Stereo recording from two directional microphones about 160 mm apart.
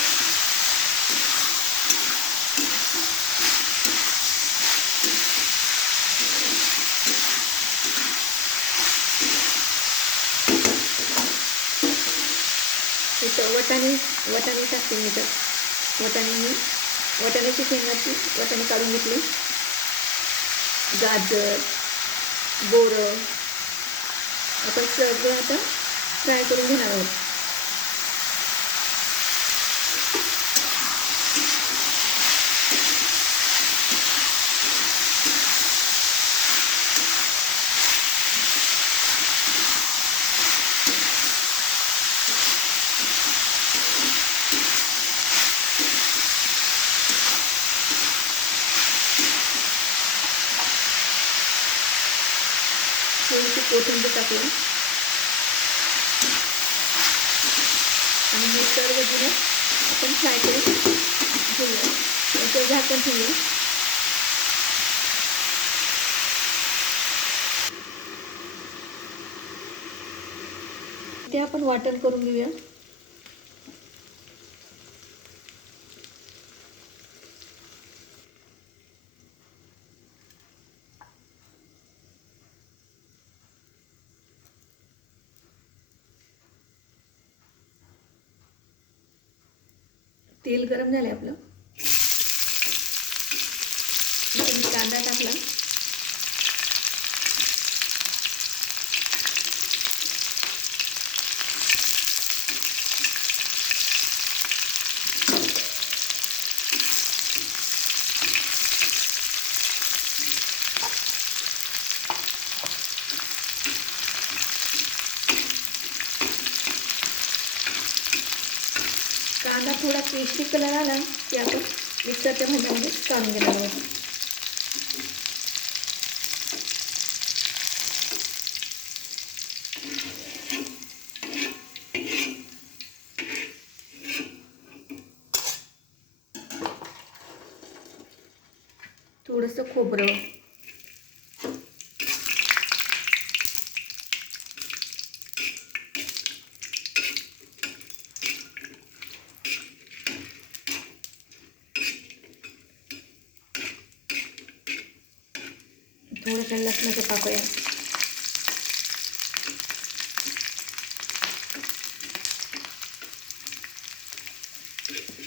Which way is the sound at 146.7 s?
Centre (ahead or behind).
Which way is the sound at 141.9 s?
Centre (ahead or behind).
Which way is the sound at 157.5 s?
Centre (ahead or behind).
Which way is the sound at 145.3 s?
5° right (ahead or behind).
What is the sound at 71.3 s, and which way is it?
Stir, 40° right (ahead or behind).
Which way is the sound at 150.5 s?
10° right (ahead or behind).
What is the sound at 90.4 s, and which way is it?
A woman's voice, 70° right (ahead or behind).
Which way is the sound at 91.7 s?
Centre (ahead or behind).